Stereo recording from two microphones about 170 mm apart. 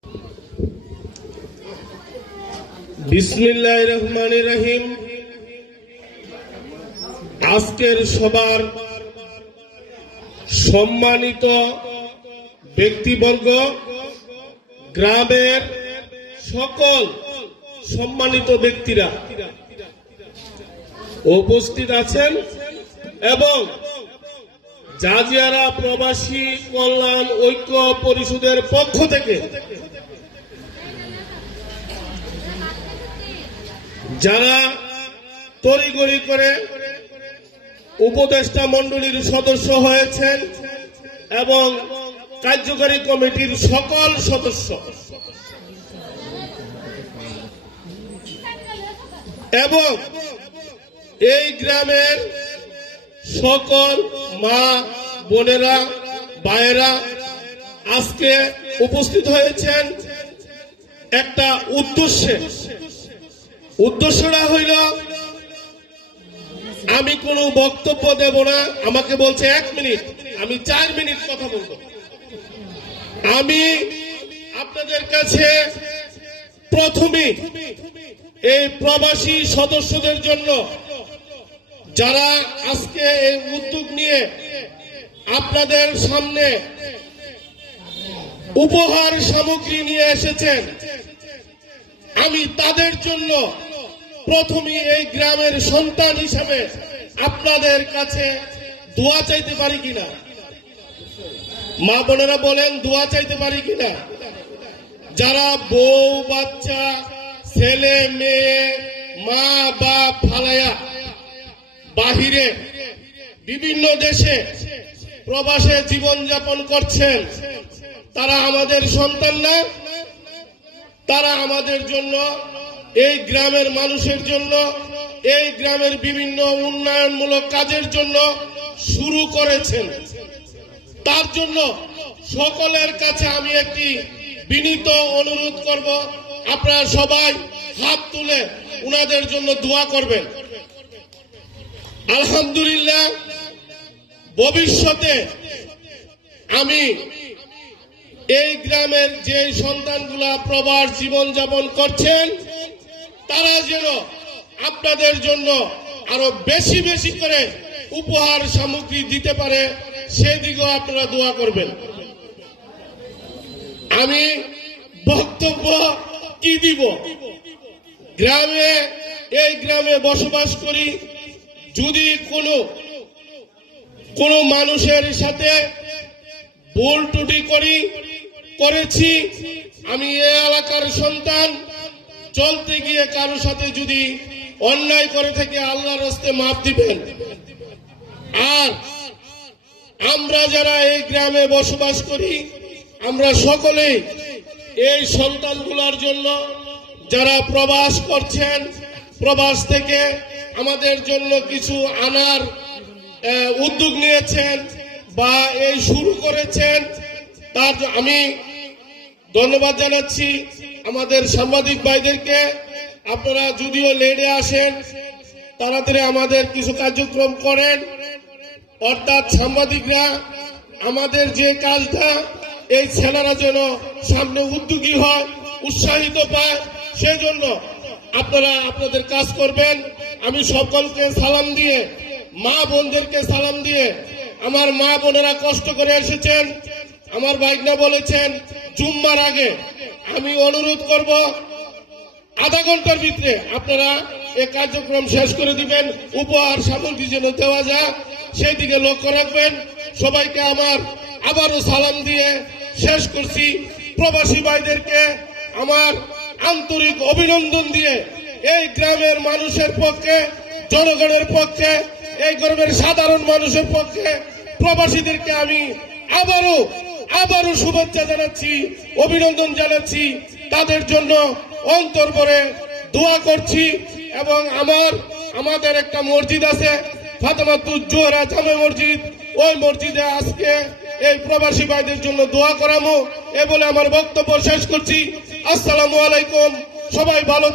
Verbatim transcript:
বিসমিল্লাহির রহমানির রহিম। আজকের সবার সম্মানিত ব্যক্তিবর্গ, গ্রামের সকল সম্মানিত ব্যক্তিরা উপস্থিত আছেন এবং জাজিয়ারা প্রবাসী কল্যাণ ঐক্য পরিষদের পক্ষ থেকে যারা তড়িঘড়ি করে উপদেষ্টা মণ্ডলীর সদস্য হয়েছেন এবং কার্যকারী কমিটির সকল সদস্য এবং এই গ্রামের সকল মা বোনেরা ভাইয়েরা আজকে উপস্থিত হয়েছেন একটা উদ্দেশ্যে। উদ্দেশ্যটা হইল, আমি কোনো বক্তব্য দেব না, আমাকে বলছে এক মিনিট, আমি চার মিনিট কথা বলবো। আমি আপনাদের কাছে প্রথমে এই প্রবাসী সদস্যদের জন্য যারা আজকে এই উদ্যোগ নিয়ে আপনাদের সামনে উপহার সামগ্রী নিয়ে এসেছেন, আমি তাদের জন্য প্রথমে এই গ্রামের সন্তান হিসেবে আপনাদের কাছে দোয়া চাইতে পারি কিনা? মা বোনেরা বলেন, দোয়া চাইতে পারি কিনা? যারা বউ বাচ্চা ছেলে মেয়ে মা বাপ ফালায়া বাহিরে বিভিন্ন দেশে প্রবাসে জীবনযাপন করছেন, তারা আমাদের সন্তান না? তারা আমাদের জন্য, এই গ্রামের মানুষের জন্য, এই গ্রামের বিভিন্ন উন্নয়নমূলক কাজের জন্য শুরু করেছেন। তার জন্য সকলের কাছে আমি একটি বিনীত অনুরোধ করব, আপনারা সবাই হাত তুলে উনাদের জন্য দোয়া করবেন। আলহামদুলিল্লাহ, ভবিষ্যতে আমি এই গ্রামের যে সন্তানগুলা প্রবাস জীবনযাপন করছেন, তারা যেন আপনাদের জন্য আরো বেশি বেশি করে উপহার সামগ্রী দিতে পারে, সেদিকেও আপনারা দোয়া করবেন। আমি বক্তব্য কি দিব? গ্রামে, এই গ্রামে বসবাস করি, যদি কোনো কোনো মানুষের সাথে ভুল ত্রুটি করি করেছি, আমি এই এলাকার সন্তান, চলতে গিয়ে কারো সাথে যদি অন্যায় করে থেকে আল্লাহর রাস্তে মাফ দিবেন। আর আমরা যারা এই গ্রামে বসবাস করি, আমরা সকলেই এই সন্তানগুলোর জন্য যারা প্রবাস করছেন, প্রবাস থেকে আমাদের জন্য কিছু আনার উদ্যোগ নিয়েছেন বা এই শুরু করেছেন, তার আমি ধন্যবাদ জানাচ্ছি আমাদের সাংবাদিক ভাইদেরকে। আপনারা যদিও লেটে আসেন, তাড়াতাড়ি আমাদের কিছু কার্যক্রম করেন, অর্থাৎ সাংবাদিকরা আমাদের যে কাজটা, এই ছেলেরা যেন সামনে উদ্যোগী হয়, উৎসাহিত পায়, সেজন্য আপনারা আপনাদের কাজ করবেন। আমি সকলকে সালাম দিয়ে, মা বোনদেরকে সালাম দিয়ে, আমার মা বোনেরা কষ্ট করে এসেছেন, আমার ভাইগনা বলেছেন জুম্মার আগে, আমি অনুরোধ করব আধা ঘন্টার ভিতরে আপনারা এই কার্যক্রম শেষ করে দিবেন, উপহার সামগ্রী যেন দেওয়া যায় সেই দিকে লক্ষ্য রাখবেন। সবাইকে আমার আবারও সালাম দিয়ে শেষ করছি। প্রবাসী ভাইদেরকে আমার আন্তরিক অভিনন্দন দিয়ে এই গ্রামের মানুষের পক্ষে, জনগণের পক্ষে, এই গ্রামের সাধারণ মানুষের পক্ষে প্রবাসীদেরকে আমি আবারও আবারও শুভেচ্ছা জানাচ্ছি, অভিনন্দন জানাচ্ছি, তাদের জন্য অন্তর ভরে দোয়া করছি। এবং আমার আমাদের একটা মসজিদ আছে, ফাতেমাতুজ জোহরা জামে মসজিদ, ওই মসজিদে আজকে এই প্রবাসী ভাইদের জন্য দোয়া করামো। এ বলে আমার বক্তব্য শেষ করছি। আসসালামু আলাইকুম, সবাই ভালো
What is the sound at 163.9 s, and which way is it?
A man's voice, 60° left (ahead or behind).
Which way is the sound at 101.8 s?
55° left (ahead or behind).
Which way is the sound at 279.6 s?
60° left (ahead or behind).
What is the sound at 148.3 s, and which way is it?
A man's voice, 55° left (ahead or behind).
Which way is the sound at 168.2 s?
60° left (ahead or behind).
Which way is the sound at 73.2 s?
60° left (ahead or behind).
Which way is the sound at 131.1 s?
55° left (ahead or behind).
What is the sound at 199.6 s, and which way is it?
A man's voice, 60° left (ahead or behind).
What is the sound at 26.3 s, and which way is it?
Music, 90° left.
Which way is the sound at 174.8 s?
55° left (ahead or behind).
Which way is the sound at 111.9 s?
60° left (ahead or behind).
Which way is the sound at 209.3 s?
60° left (ahead or behind).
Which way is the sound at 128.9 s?
60° left (ahead or behind).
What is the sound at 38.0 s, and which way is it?
A man's voice, 65° left (ahead or behind).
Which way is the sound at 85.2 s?
60° left (ahead or behind).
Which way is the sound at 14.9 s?
90° left.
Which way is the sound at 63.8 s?
65° left (ahead or behind).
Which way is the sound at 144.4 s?
60° left (ahead or behind).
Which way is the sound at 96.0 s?
60° left (ahead or behind).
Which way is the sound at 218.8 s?
60° left (ahead or behind).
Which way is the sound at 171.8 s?
60° left (ahead or behind).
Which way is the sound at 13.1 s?
60° left (ahead or behind).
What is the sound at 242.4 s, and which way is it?
A man's voice, 60° left (ahead or behind).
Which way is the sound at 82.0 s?
60° left (ahead or behind).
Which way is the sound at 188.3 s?
65° left (ahead or behind).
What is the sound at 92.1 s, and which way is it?
A man's voice, 60° left (ahead or behind).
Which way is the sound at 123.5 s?
55° left (ahead or behind).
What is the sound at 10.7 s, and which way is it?
Speech, 60° left (ahead or behind).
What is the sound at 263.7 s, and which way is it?
Speech, 55° left (ahead or behind).